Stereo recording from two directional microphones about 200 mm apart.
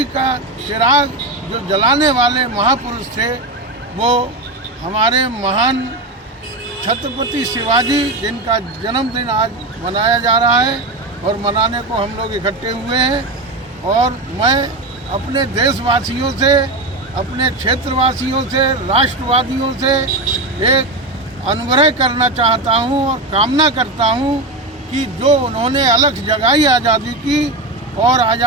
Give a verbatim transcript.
का चिराग जो जलाने वाले महापुरुष थे वो हमारे महान छत्रपति शिवाजी, जिनका जन्मदिन आज मनाया जा रहा है और मनाने को हम लोग इकट्ठे हुए हैं। और मैं अपने देशवासियों से, अपने क्षेत्रवासियों से, राष्ट्रवादियों से एक अनुग्रह करना चाहता हूं और कामना करता हूं कि जो उन्होंने अलख जगाई आज़ादी की और आज़ादी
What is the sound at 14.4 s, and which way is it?
Speech, 20° right (ahead or behind).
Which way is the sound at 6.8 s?
20° right (ahead or behind).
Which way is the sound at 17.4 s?
25° right (ahead or behind).